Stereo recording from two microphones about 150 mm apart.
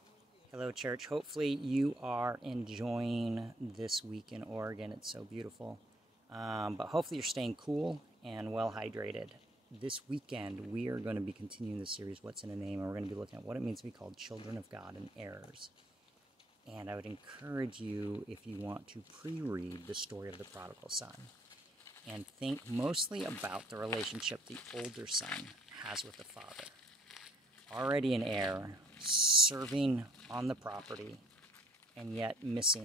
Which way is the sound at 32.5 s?
5° right (ahead or behind).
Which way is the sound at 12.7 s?
15° right (ahead or behind).